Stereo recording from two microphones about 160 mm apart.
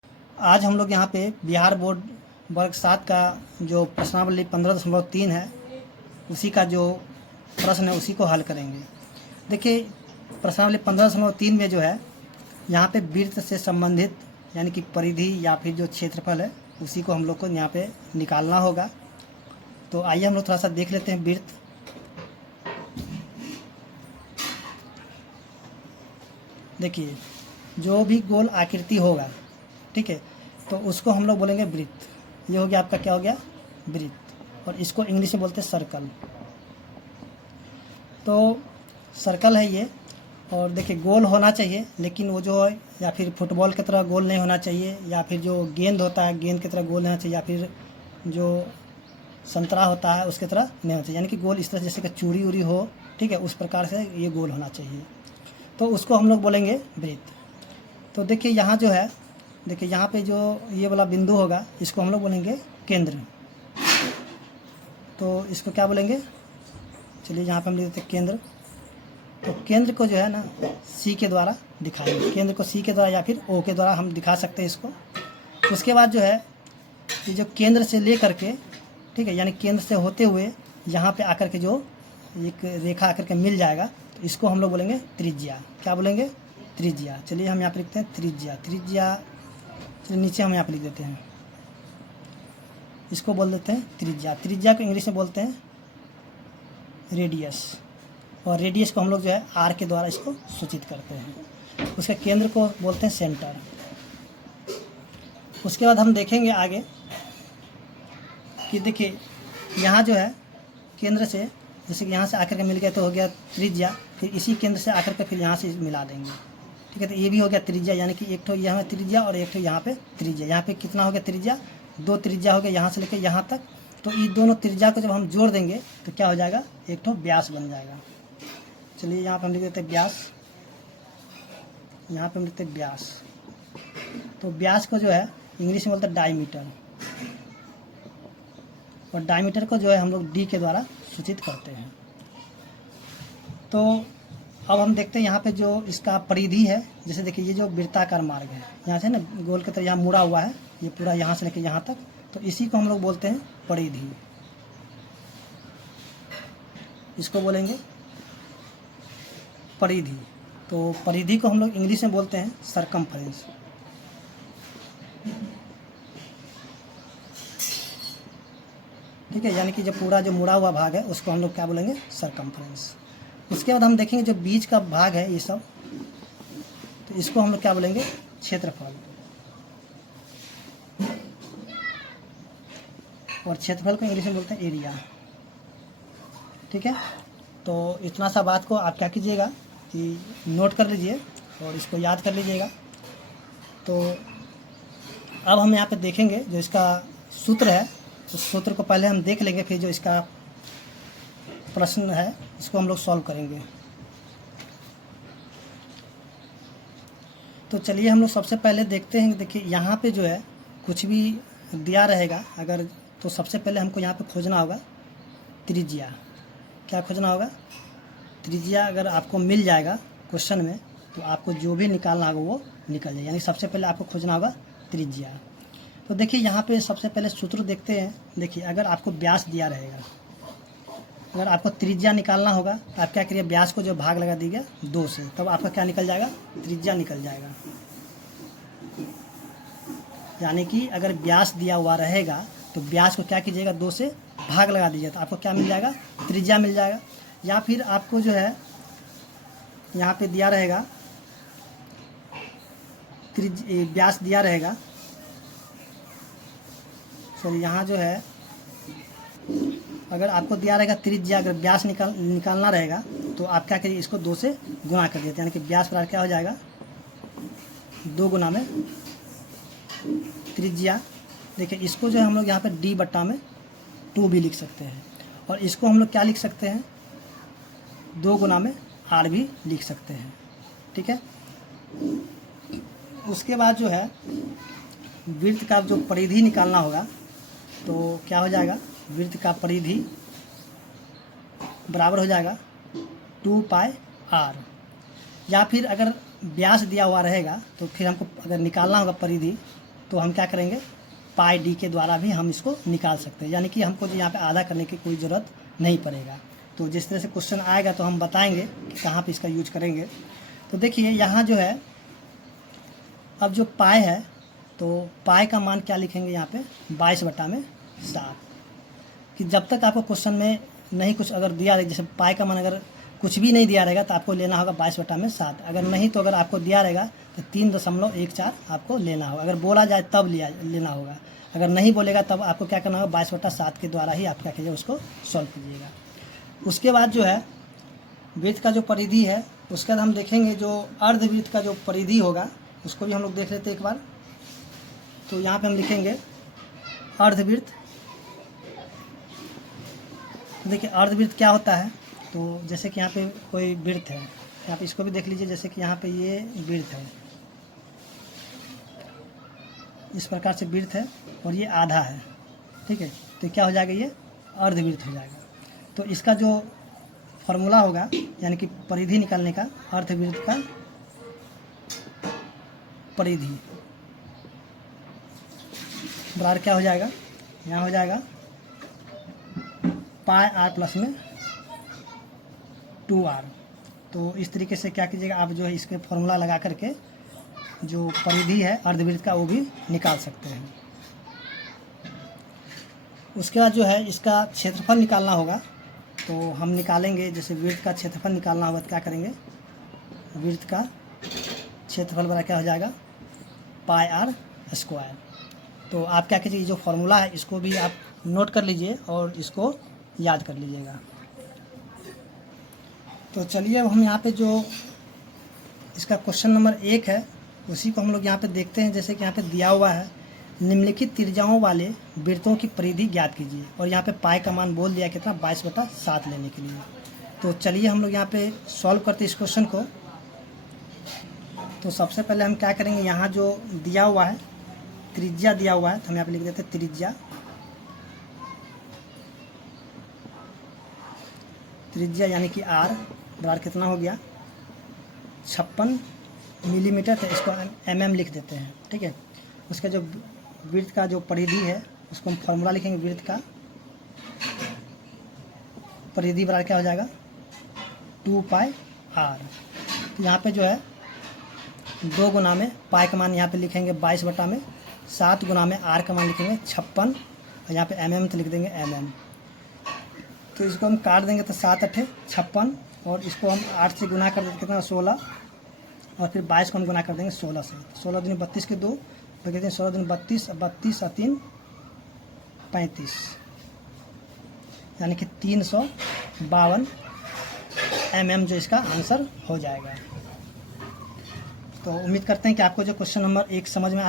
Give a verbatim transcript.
आज हम लोग यहाँ पे बिहार बोर्ड वर्ग सात का जो प्रश्नावली पंद्रह दशमलव तीन है उसी का जो प्रश्न है उसी को हल करेंगे। देखिए प्रश्नावली पंद्रह दशमलव तीन में जो है यहाँ पे वृत्त से संबंधित यानी कि परिधि या फिर जो क्षेत्रफल है उसी को हम लोग को यहाँ पे निकालना होगा। तो आइए हम लोग थोड़ा सा देख लेते हैं वृत्त। देखिए जो भी गोल आकृति होगा, ठीक है, तो उसको हम लोग बोलेंगे वृत्त। ये हो गया आपका क्या हो गया वृत्त, और इसको इंग्लिश में बोलते हैं सर्कल। तो सर्कल है ये, और देखिए गोल होना चाहिए लेकिन वो जो है या फिर फुटबॉल की तरह गोल नहीं होना चाहिए, या फिर जो गेंद होता है गेंद की तरह गोल होना चाहिए, या फिर जो संतरा होता है उसकी तरह नहीं होना चाहिए, यानी कि गोल इस तरह जैसे कि चूड़ी उड़ी हो, ठीक है, उस प्रकार से ये गोल होना चाहिए। तो उसको हम लोग बोलेंगे वृत्त। तो देखिए यहाँ जो है, देखिए यहाँ पे जो ये वाला बिंदु होगा इसको हम लोग बोलेंगे केंद्र। तो इसको क्या बोलेंगे, चलिए यहाँ पे हम लिख देते हैं केंद्र। तो केंद्र को जो है ना सी के द्वारा दिखाएंगे, केंद्र को सी के द्वारा या फिर ओ के द्वारा हम दिखा सकते हैं इसको। उसके बाद जो है ये जो केंद्र से ले करके, ठीक है, यानी केंद्र से होते हुए यहाँ पे आकर के जो एक रेखा आकर के मिल जाएगा तो इसको हम लोग बोलेंगे त्रिज्या। क्या बोलेंगे त्रिज्या। चलिए हम यहाँ पे लिखते हैं त्रिज्या। त्रिज्या चलिए नीचे हम यहाँ पे लिख देते हैं, इसको बोल देते हैं त्रिज्या। त्रिज्या को इंग्लिश में बोलते हैं रेडियस, और रेडियस को हम लोग जो है आर के द्वारा इसको सूचित करते हैं। उसके केंद्र को बोलते हैं सेंटर। उसके बाद हम देखेंगे आगे कि देखिए यहाँ जो है केंद्र से जैसे कि यहाँ से आकर के मिल गया तो हो गया त्रिज्या, फिर इसी केंद्र से आकर के फिर यहाँ से मिला देंगे, ठीक है। तो ये भी हो गया त्रिज्या, यानी कि एक तो यहाँ त्रिज्या और एक तो यहाँ पे त्रिज्या। यहाँ पे कितना हो गया त्रिज्या, दो त्रिज्या हो गया यहाँ से लेकर यहाँ तक। तो ये दोनों त्रिज्या को जब हम जोड़ देंगे तो क्या हो जाएगा, एक तो व्यास बन जाएगा। चलिए यहाँ पर हम लिख देते हैं व्यास, यहाँ पे हम लिखते हैं व्यास। तो व्यास को जो है इंग्लिश में बोलते हैं डायमीटर, और डायमीटर को जो है हम लोग डी के द्वारा सूचित करते हैं। तो अब हम देखते हैं यहाँ पे जो इसका परिधि है, जैसे देखिए ये जो वृत्ताकार मार्ग है यहाँ से ना गोल की तरह यहाँ मुड़ा हुआ है, ये पूरा यहाँ से लेकर यहाँ तक, तो इसी को हम लोग बोलते हैं परिधि। इसको बोलेंगे परिधि। तो परिधि को हम लोग इंग्लिश में बोलते हैं सरकमफ्रेंस। ठीक है, यानी कि जो पूरा जो मुड़ा हुआ भाग है उसको हम लोग क्या बोलेंगे सरकमफ्रेंस। उसके बाद हम देखेंगे जो बीच का भाग है ये सब, तो इसको हम लोग क्या बोलेंगे क्षेत्रफल। और क्षेत्रफल को इंग्लिश में बोलते हैं एरिया। ठीक है, तो इतना सा बात को आप क्या कीजिएगा कि नोट कर लीजिए और इसको याद कर लीजिएगा। तो अब हम यहाँ पे देखेंगे जो इसका सूत्र है, उस सूत्र को पहले हम देख लेंगे, फिर जो इसका प्रश्न है इसको हम लोग सॉल्व करेंगे। तो चलिए हम लोग सबसे पहले देखते हैं। देखिए यहाँ पे जो है कुछ भी दिया रहेगा अगर, तो सबसे पहले हमको यहाँ पे खोजना होगा त्रिज्या। क्या खोजना होगा, त्रिज्या। अगर आपको मिल जाएगा क्वेश्चन में तो आपको जो भी निकालना होगा वो निकल जाए, यानी सबसे पहले आपको खोजना होगा त्रिज्या। तो देखिए यहाँ पे सबसे पहले सूत्र देखते हैं। देखिए अगर आपको व्यास दिया रहेगा, अगर आपको त्रिज्या निकालना होगा तो आप क्या करिए, व्यास को जो भाग लगा दीजिए दो से, तब आपका क्या निकल जाएगा, त्रिज्या निकल जाएगा। यानी कि अगर व्यास दिया हुआ रहेगा तो व्यास को क्या कीजिएगा, दो से भाग लगा दीजिए, तो आपको क्या मिल जाएगा, त्रिज्या मिल जाएगा। या फिर आपको जो है यहाँ पे दिया रहेगा व्यास दिया रहेगा। सॉरी यहाँ जो है अगर आपको दिया रहेगा त्रिज्या, अगर व्यास निकाल निकालना रहेगा तो आप क्या करिए, इसको दो से गुणा कर देते हैं, यानी कि व्यास बराबर क्या हो जाएगा, दो गुना में त्रिज्या। देखिए इसको जो है हम लोग यहाँ पे डी बट्टा में टू भी लिख सकते हैं, और इसको हम लोग क्या लिख सकते हैं, दो गुना में आर भी लिख सकते हैं। ठीक है, उसके बाद जो है वृत्त का जो परिधि निकालना होगा तो क्या हो जाएगा, वृत्त का परिधि बराबर हो जाएगा टू पाई आर। या फिर अगर व्यास दिया हुआ रहेगा तो फिर हमको अगर निकालना होगा परिधि तो हम क्या करेंगे, पाई डी के द्वारा भी हम इसको निकाल सकते हैं, यानी कि हमको जो यहाँ पे आधा करने की कोई ज़रूरत नहीं पड़ेगा। तो जिस तरह से क्वेश्चन आएगा तो हम बताएंगे कि कहाँ पे इसका यूज करेंगे। तो देखिए यहाँ जो है अब जो पाई है तो पाई का मान क्या लिखेंगे यहाँ पे, बाईस बटा में सात। कि जब तक आपको क्वेश्चन में नहीं कुछ अगर दिया रहेगा, जैसे पाई का मान अगर कुछ भी नहीं दिया रहेगा तो आपको लेना होगा बाईस बटा में सात। अगर नहीं तो अगर आपको दिया रहेगा तो तीन दशमलव एक चार आपको लेना होगा। अगर बोला जाए तब लिया लेना होगा, अगर नहीं बोलेगा तब आपको क्या करना होगा, बाईस बटा सात के द्वारा ही आप क्या कीजिए, उसको सॉल्व कीजिएगा। उसके बाद जो है वृत्त का जो परिधि है उसके बाद हम देखेंगे जो अर्धवृत्त का जो परिधि होगा उसको भी हम लोग देख लेते हैं एक बार। तो यहाँ पे हम लिखेंगे अर्धवृत्त। देखिए अर्धवृत्त क्या होता है, तो जैसे कि यहाँ पे कोई वृत्त है, आप इसको भी देख लीजिए, जैसे कि यहाँ पे ये वृत्त है, इस प्रकार से वृत्त है और ये आधा है। ठीक है, तो क्या हो जाएगा, ये अर्धवृत्त हो जाएगा। तो इसका जो फॉर्मूला होगा यानी कि परिधि निकालने का, अर्धवृत्त का परिधि बराबर क्या हो जाएगा, यहाँ हो जाएगा पाई आर प्लस में टू आर। तो इस तरीके से क्या कीजिएगा, आप जो है इसके फॉर्मूला लगा करके जो परिधि है अर्धवृत्त का वो भी निकाल सकते हैं। उसके बाद जो है इसका क्षेत्रफल निकालना होगा तो हम निकालेंगे, जैसे वृत्त का क्षेत्रफल निकालना होगा तो क्या करेंगे, वृत्त का क्षेत्रफल बराबर क्या हो जाएगा, पाई आर स्क्वायर। तो आप क्या कीजिए, जो फॉर्मूला है इसको भी आप नोट कर लीजिए और इसको याद कर लीजिएगा। तो चलिए अब हम यहाँ पे जो इसका क्वेश्चन नंबर एक है उसी को हम लोग यहाँ पे देखते हैं। जैसे कि यहाँ पे दिया हुआ है, निम्नलिखित त्रिज्याओं वाले वृत्तों की परिधि ज्ञात कीजिए, और यहाँ पे पाई का मान बोल दिया कितना, बाईस बटा सात लेने के लिए। तो चलिए हम लोग यहाँ पे सॉल्व करते इस क्वेश्चन को। तो सबसे पहले हम क्या करेंगे, यहाँ जो दिया हुआ है त्रिज्या दिया हुआ है तो हम यहाँ पे लिख देते हैं त्रिज्या। त्रिज्या यानी कि आर बराबर कितना हो गया, छप्पन मिलीमीटर, तो इसको एम एम लिख देते हैं। ठीक है, उसका जो वृत्त का जो परिधि है उसको हम फॉर्मूला लिखेंगे, वृत्त का परिधि बराबर क्या हो जाएगा, टू पाई आर। तो यहाँ पे जो है दो गुना में पाई का मान यहाँ पे लिखेंगे बाईस बटा में सात, गुना में आर का मान लिखेंगे छप्पन, और यहाँ पे एम एम तो लिख देंगे एम एम। तो इसको हम काट देंगे तो सात अट्ठे छप्पन, और इसको हम आठ से गुना कर देंगे कितना, सोलह, और फिर बाईस को हम गुना कर देंगे सोलह से। सोलह दिन बत्तीस के दो तो कहते हैं सोलह दिन बत्तीस, बत्तीस और तीन पैंतीस, यानी कि तीन सौ बावन एम एम जो इसका आंसर हो जाएगा। तो उम्मीद करते हैं कि आपको जो क्वेश्चन नंबर एक समझ में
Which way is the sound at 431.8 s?
65° left (ahead or behind).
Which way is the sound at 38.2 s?
55° left (ahead or behind).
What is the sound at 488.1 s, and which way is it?
Speech, 55° left (ahead or behind).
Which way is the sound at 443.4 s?
75° left (ahead or behind).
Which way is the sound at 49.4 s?
50° left (ahead or behind).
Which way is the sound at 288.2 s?
60° left (ahead or behind).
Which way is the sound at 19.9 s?
55° left (ahead or behind).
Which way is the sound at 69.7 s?
55° left (ahead or behind).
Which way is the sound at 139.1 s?
60° left (ahead or behind).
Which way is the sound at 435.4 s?
75° left (ahead or behind).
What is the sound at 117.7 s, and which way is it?
Speech, 65° left (ahead or behind).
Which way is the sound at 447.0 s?
60° left (ahead or behind).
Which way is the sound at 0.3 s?
50° left (ahead or behind).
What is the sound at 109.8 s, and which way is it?
Speech, 65° left (ahead or behind).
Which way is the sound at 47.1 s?
55° left (ahead or behind).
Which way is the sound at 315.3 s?
55° left (ahead or behind).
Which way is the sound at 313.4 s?
60° left (ahead or behind).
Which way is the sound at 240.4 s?
60° left (ahead or behind).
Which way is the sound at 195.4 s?
50° left (ahead or behind).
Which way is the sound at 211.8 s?
55° left (ahead or behind).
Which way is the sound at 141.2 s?
60° left (ahead or behind).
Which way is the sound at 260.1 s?
60° left (ahead or behind).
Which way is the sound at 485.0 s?
65° left (ahead or behind).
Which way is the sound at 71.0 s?
60° left (ahead or behind).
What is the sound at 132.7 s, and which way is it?
Speech, 70° left (ahead or behind).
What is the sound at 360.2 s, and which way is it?
Speech, 60° left (ahead or behind).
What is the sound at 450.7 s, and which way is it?
Speech, 85° left.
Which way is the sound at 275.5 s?
60° left (ahead or behind).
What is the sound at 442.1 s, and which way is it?
Speech, 70° left (ahead or behind).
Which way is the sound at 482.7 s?
70° left (ahead or behind).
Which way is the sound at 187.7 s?
40° left (ahead or behind).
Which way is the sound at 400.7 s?
55° left (ahead or behind).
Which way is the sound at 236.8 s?
65° left (ahead or behind).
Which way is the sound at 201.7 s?
60° left (ahead or behind).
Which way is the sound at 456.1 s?
70° left (ahead or behind).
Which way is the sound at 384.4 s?
65° left (ahead or behind).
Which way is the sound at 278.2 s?
65° left (ahead or behind).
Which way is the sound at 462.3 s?
60° left (ahead or behind).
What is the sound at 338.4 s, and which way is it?
Speech, 35° left (ahead or behind).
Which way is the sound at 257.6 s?
60° left (ahead or behind).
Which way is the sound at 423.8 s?
55° left (ahead or behind).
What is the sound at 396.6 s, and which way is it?
Speech, 60° left (ahead or behind).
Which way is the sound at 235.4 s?
60° left (ahead or behind).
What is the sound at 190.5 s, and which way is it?
A woman's voice, 55° left (ahead or behind).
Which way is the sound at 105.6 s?
40° left (ahead or behind).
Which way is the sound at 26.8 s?
55° left (ahead or behind).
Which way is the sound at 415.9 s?
60° left (ahead or behind).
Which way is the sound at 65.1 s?
60° left (ahead or behind).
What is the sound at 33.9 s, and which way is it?
Speech, 30° left (ahead or behind).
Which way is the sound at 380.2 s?
65° left (ahead or behind).